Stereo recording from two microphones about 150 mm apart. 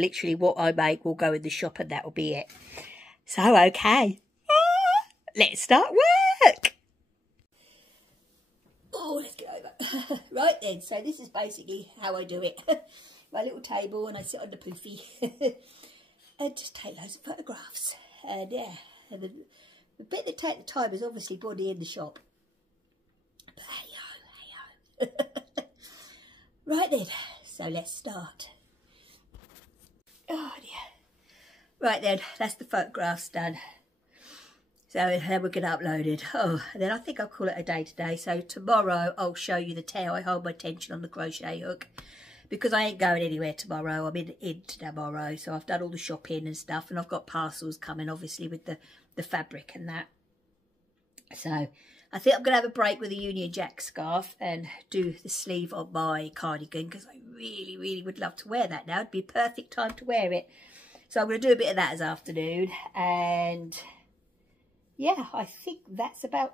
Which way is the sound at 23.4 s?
30° right (ahead or behind).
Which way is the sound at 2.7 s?
10° right (ahead or behind).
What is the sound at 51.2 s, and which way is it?
Speech, 10° right (ahead or behind).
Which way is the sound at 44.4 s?
Centre (ahead or behind).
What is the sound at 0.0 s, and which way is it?
Speech, centre (ahead or behind).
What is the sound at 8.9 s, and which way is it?
Speech, 35° right (ahead or behind).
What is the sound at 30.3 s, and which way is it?
Speech, 5° right (ahead or behind).